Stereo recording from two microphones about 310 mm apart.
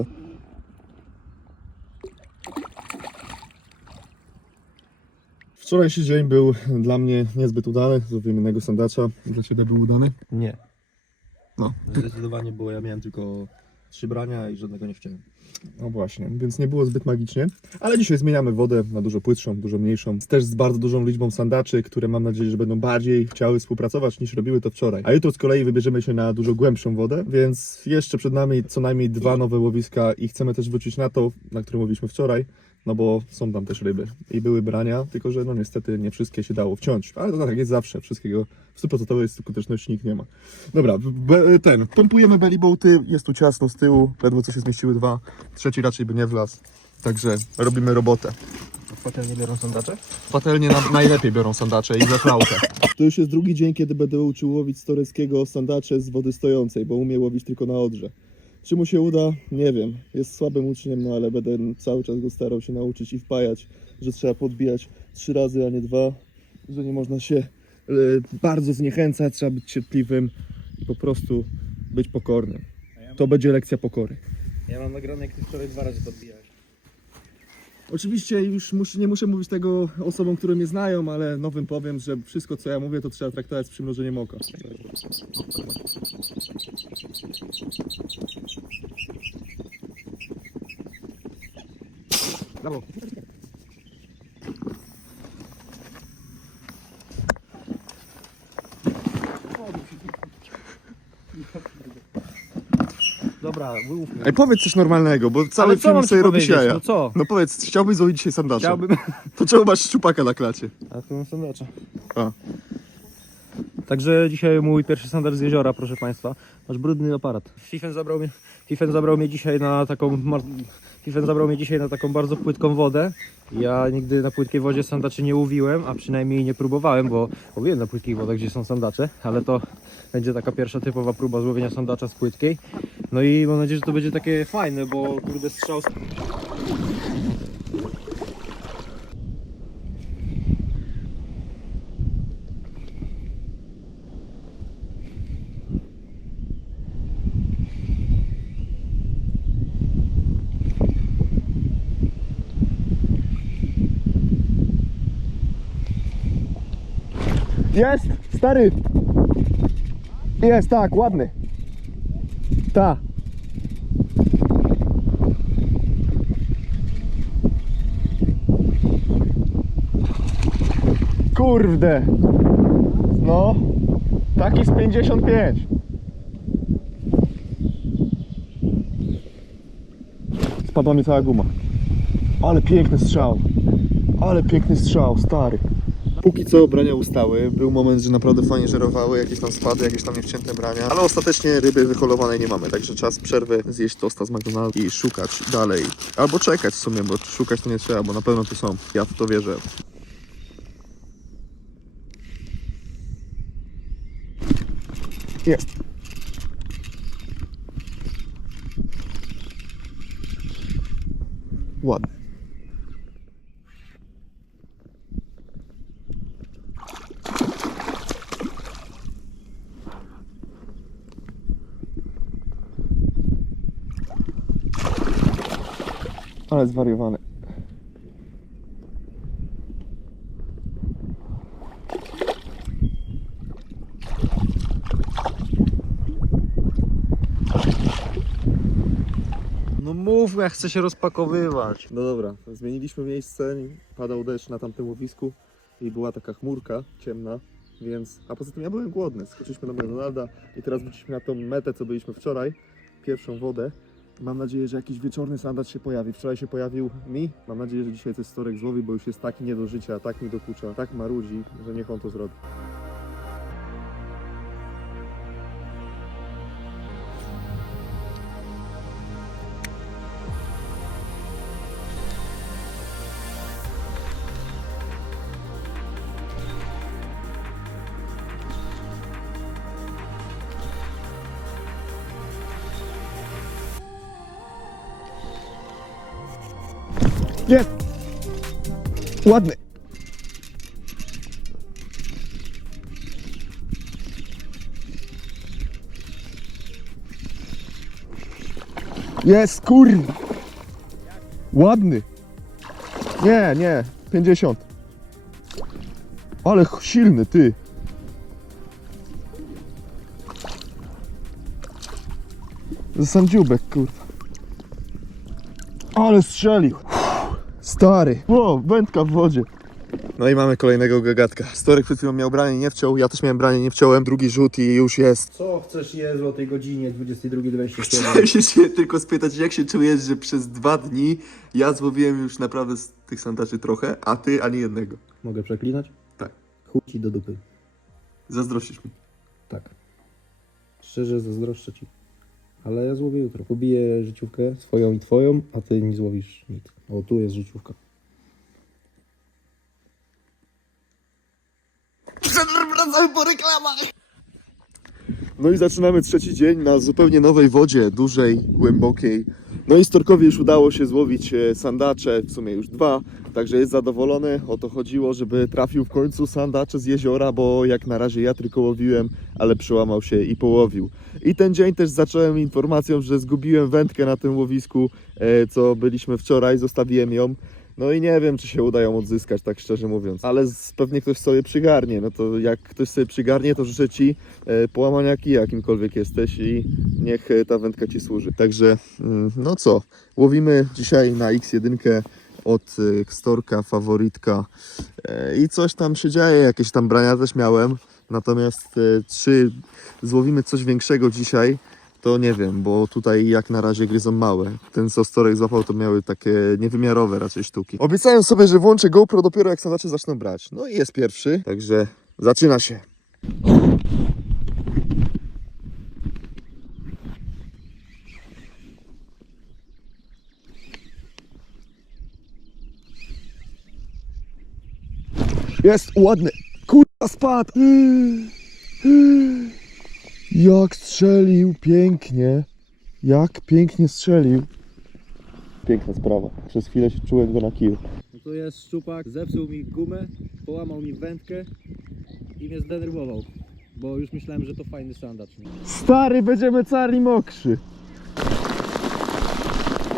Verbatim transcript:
Wczorajszy dzień był dla mnie niezbyt udany. Zrobiłem innego sandacza. Dla Ciebie był udany? Nie. No. Zdecydowanie, bo ja miałem tylko trzy brania i żadnego nie chciałem. No właśnie, więc nie było zbyt magicznie. Ale dzisiaj zmieniamy wodę na dużo płytszą, dużo mniejszą. Też z bardzo dużą liczbą sandaczy, które mam nadzieję, że będą bardziej chciały współpracować niż robiły to wczoraj. A jutro z kolei wybierzemy się na dużo głębszą wodę, więc jeszcze przed nami co najmniej dwa nowe łowiska i chcemy też wrócić na to, na którym mówiliśmy wczoraj. No bo są tam też ryby i były brania, tylko że no niestety nie wszystkie się dało wciąć. Ale to tak jest zawsze, wszystkiego w stu procentach skuteczności nikt nie ma. Dobra, ten, pompujemy belly boaty, jest tu ciasno z tyłu, ledwo co się zmieściły dwa, trzeci raczej by nie wlazł, także robimy robotę. Patelnie biorą sandacze? Patelnie na, najlepiej biorą sandacze i zeflałkę. To już jest drugi dzień, kiedy będę uczył łowić z Toreckiego sandacze z wody stojącej, bo umie łowić tylko na odrze. Czy mu się uda? Nie wiem. Jest słabym uczniem, no ale będę cały czas go starał się nauczyć i wpajać, że trzeba podbijać trzy razy, a nie dwa, że nie można się y, bardzo zniechęcać, trzeba być cierpliwym i po prostu być pokornym. To będzie lekcja pokory. Ja mam nagrane, jak ty wczoraj dwa razy podbijałeś. Oczywiście już mus, nie muszę mówić tego osobom, które mnie znają, ale nowym powiem, że wszystko co ja mówię, to trzeba traktować z przymrużeniem oka. Brawo. Dobra, wyłówmy. Ej, powiedz coś normalnego, bo cały film sobie robisz jaja. No co? No powiedz, chciałbyś złowić dzisiaj sandacza? Chciałbym. To czemu masz szczupaka na klacie? A to mam sandacza. A. Także dzisiaj mój pierwszy sandacz z jeziora, proszę Państwa. Masz brudny aparat. Fifen zabrał mnie, Fifen zabrał mnie dzisiaj na taką Fifen zabrał mnie dzisiaj na taką bardzo płytką wodę. Ja nigdy na płytkiej wodzie sandaczy nie łowiłem, a przynajmniej nie próbowałem, bo łowiłem na płytkich wodach, gdzie są sandacze, ale to będzie taka pierwsza typowa próba złowienia sandacza z płytkiej. No i mam nadzieję, że to będzie takie fajne, bo kurde strzał... Jest, stary. Jest, tak, ładny. Ta. Kurde. No, taki z pięćdziesiąt pięć. Spadła mi cała guma. Ale piękny strzał. Ale piękny strzał, stary. Póki co brania ustały, był moment, że naprawdę fajnie żerowały, jakieś tam spady, jakieś tam niewcięte brania, ale ostatecznie ryby wyholowanej nie mamy, także czas przerwy, zjeść tosta z McDonalda i szukać dalej, albo czekać w sumie, bo szukać to nie trzeba, bo na pewno tu są, ja w to wierzę. Jest. Ładny. Ale zwariowany. No mów, ja chcę się rozpakowywać. No dobra, zmieniliśmy miejsce, padał deszcz na tamtym łowisku i była taka chmurka ciemna, więc... A poza tym ja byłem głodny, skoczyliśmy do McDonalda i teraz wróciliśmy na tą metę, co byliśmy wczoraj, pierwszą wodę. Mam nadzieję, że jakiś wieczorny sandacz się pojawi. Wczoraj się pojawił mi, mam nadzieję, że dzisiaj coś storek złowi, bo już jest taki nie do życia, tak mi dokucza, tak marudzi, że niech on to zrobi. Jest! Ładny! Jest, kurwa! Ładny! Nie, nie, pięćdziesiąt. Ale silny, ty! Sam dziubek, kurwa. Ale strzelił! Stary! Wow, wędka w wodzie. No i mamy kolejnego gagatka. Storek przed chwilą miał branie, nie wciął. Ja też miałem branie, nie wciąłem. Drugi rzut i już jest. Co chcesz jeść o tej godzinie dwudziestej drugiej dwadzieścia siedem? Chciałem się tylko spytać, jak się czujesz, że przez dwa dni ja złowiłem już naprawdę z tych sandaczy trochę, a ty ani jednego. Mogę przeklinać? Tak. Chuj ci do dupy. Zazdrościsz mi? Tak. Szczerze zazdroszczę ci. Ale ja złowię jutro. Pobiję życiówkę swoją i twoją, a ty nie złowisz nic. O, tu jest życiówka. Wracamy po reklamach! No i zaczynamy trzeci dzień na zupełnie nowej wodzie, dużej, głębokiej. No i Storkowi już udało się złowić sandacze, w sumie już dwa, także jest zadowolony. O to chodziło, żeby trafił w końcu sandacze z jeziora, bo jak na razie ja tylko łowiłem, ale przełamał się i połowił. I ten dzień też zacząłem informacją, że zgubiłem wędkę na tym łowisku, co byliśmy wczoraj, zostawiłem ją. No i nie wiem, czy się uda ją odzyskać, tak szczerze mówiąc. Ale pewnie ktoś sobie przygarnie. No to jak ktoś sobie przygarnie, to życzę ci e, połamania kija, jakimkolwiek jesteś i niech ta wędka ci służy. Także, mm, no co, łowimy dzisiaj na X jeden od e, Storka, faworytka. E, I coś tam się dzieje, jakieś tam brania też miałem. Natomiast e, czy złowimy coś większego dzisiaj? To nie wiem, bo tutaj jak na razie gry są małe. Ten co Storek złapał, to miały takie niewymiarowe raczej sztuki. Obiecałem sobie, że włączę GoPro dopiero jak sandacze zaczną brać. No i jest pierwszy, także zaczyna się. Jest, ładny. Kurwa, spadł. Jak strzelił, pięknie. Jak pięknie strzelił. Piękna sprawa. Przez chwilę się czułem go na kiju. No to jest szczupak, zepsuł mi gumę, połamał mi wędkę i mnie zdenerwował. Bo już myślałem, że to fajny sandacz. Stary, będziemy cali mokrzy.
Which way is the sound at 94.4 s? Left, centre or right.
Centre.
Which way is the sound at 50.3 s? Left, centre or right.
Centre.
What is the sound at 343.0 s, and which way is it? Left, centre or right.
Speech, centre.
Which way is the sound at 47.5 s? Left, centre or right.
Centre.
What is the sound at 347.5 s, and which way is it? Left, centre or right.
A man's voice, centre.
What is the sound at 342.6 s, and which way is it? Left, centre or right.
Speech, left.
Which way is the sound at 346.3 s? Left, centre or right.
Left.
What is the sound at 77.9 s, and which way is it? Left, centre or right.
A man's voice, centre.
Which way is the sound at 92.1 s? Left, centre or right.
Centre.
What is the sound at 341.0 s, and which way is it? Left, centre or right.
Speech, centre.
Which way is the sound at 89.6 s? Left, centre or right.
Right.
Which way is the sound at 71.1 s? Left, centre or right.
Centre.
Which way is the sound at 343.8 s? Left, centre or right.
Left.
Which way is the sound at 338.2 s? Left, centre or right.
Centre.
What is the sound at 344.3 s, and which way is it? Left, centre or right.
Speech, centre.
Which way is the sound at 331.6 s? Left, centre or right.
Centre.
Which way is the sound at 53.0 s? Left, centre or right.
Centre.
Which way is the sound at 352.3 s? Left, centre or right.
Centre.